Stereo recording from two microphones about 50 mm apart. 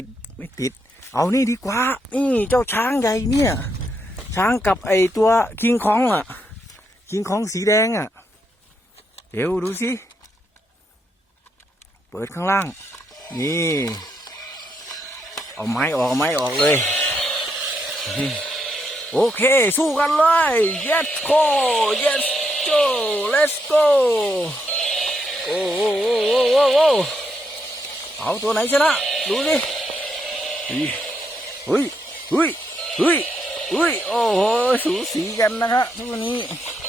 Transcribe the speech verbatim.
ไม่ติดเอานี่ดีกว่านี่เจ้าช้างใหญ่เนี่ยช้างกับไอตัวคิงคองอ่ะคิงคองสีแดงอ่ะเดี๋ยวดูสิเปิดข้างล่างนี่เอาไม้ออกเอาไม้ออกเลยโอเคสู้กันเลย yes go yes go let's go โอ้โหโอ้โหโอ้เอาตัวไหนชนะดูสิเฮ้ยเฮ้ยเฮ้ยเฮ้ยโอ้โหสูสีกันนะครับทุกวันนี้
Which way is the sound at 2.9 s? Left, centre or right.
Left.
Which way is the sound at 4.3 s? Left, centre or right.
Left.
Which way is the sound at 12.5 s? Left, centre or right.
Left.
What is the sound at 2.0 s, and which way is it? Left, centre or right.
Speech, left.